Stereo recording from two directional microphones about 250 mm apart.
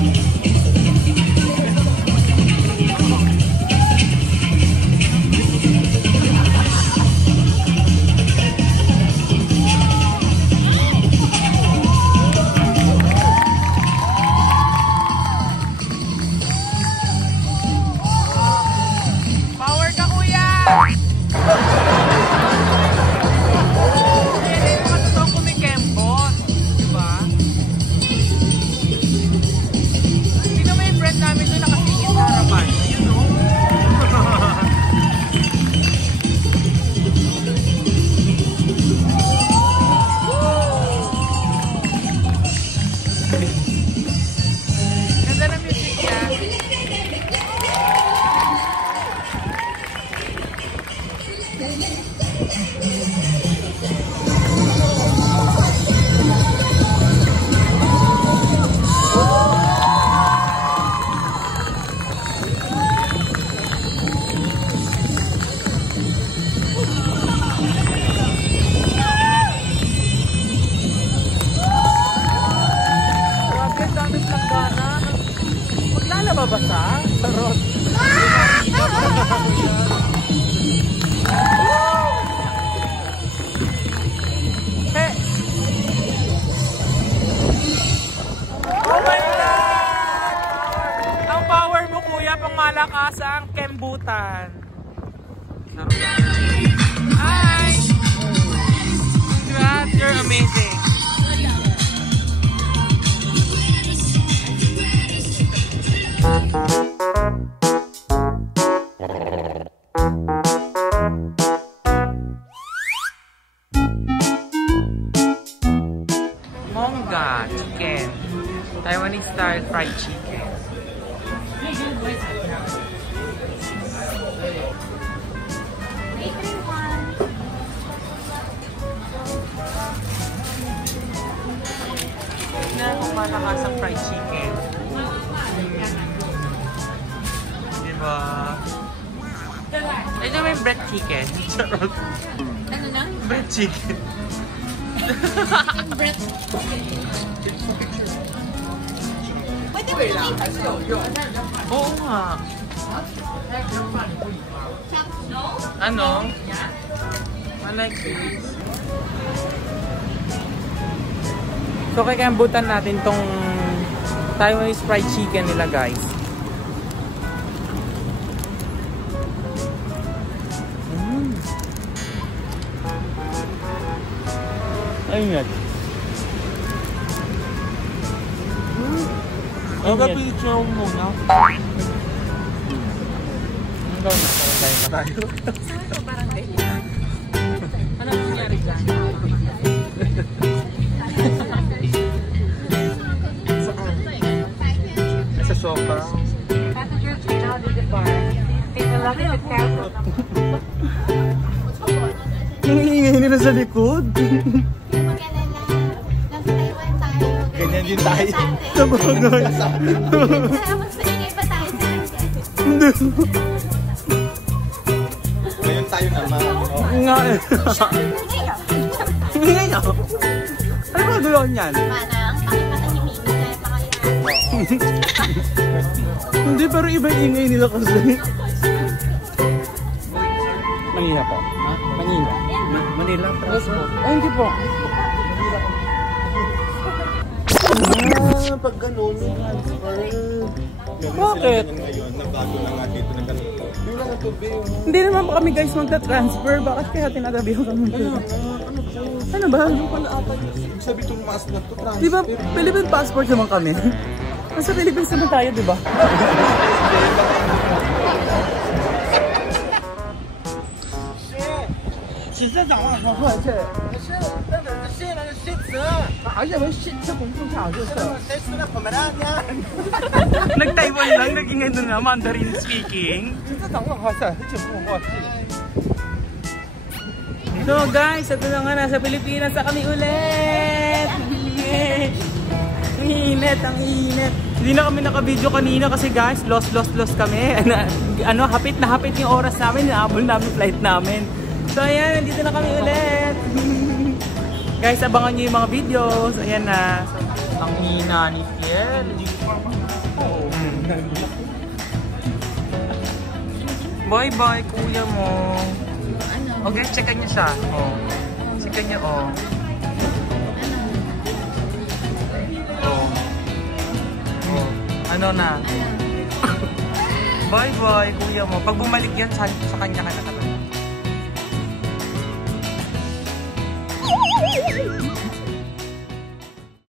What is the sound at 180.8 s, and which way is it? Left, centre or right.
Speech, centre.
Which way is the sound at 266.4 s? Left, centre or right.
Centre.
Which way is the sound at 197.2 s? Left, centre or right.
Centre.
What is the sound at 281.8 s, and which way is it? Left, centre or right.
Music, centre.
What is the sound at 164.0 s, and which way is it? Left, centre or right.
Speech, centre.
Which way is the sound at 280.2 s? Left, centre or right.
Centre.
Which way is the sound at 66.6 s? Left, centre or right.
Right.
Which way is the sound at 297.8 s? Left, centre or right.
Centre.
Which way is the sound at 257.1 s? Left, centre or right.
Centre.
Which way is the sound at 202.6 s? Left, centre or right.
Centre.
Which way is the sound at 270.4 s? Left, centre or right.
Centre.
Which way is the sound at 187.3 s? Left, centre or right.
Centre.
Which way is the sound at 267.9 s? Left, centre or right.
Centre.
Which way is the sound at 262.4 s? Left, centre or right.
Right.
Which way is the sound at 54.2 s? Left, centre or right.
Centre.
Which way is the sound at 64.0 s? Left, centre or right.
Centre.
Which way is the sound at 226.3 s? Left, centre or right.
Centre.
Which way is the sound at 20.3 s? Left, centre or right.
Centre.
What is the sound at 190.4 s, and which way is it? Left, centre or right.
Music, centre.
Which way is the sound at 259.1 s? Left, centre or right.
Right.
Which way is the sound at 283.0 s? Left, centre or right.
Centre.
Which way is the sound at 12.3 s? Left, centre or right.
Left.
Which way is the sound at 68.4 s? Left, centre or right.
Centre.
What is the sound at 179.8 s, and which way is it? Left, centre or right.
Speech, left.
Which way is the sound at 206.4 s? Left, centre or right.
Centre.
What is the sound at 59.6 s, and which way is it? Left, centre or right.
Music, centre.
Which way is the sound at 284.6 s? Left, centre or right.
Centre.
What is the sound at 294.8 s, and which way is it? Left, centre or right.
Speech, centre.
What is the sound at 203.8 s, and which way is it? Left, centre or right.
Music, centre.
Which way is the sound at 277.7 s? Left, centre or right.
Centre.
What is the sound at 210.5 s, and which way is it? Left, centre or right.
Music, centre.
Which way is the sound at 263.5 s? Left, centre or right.
Centre.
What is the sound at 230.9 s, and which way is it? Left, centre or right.
Speech, centre.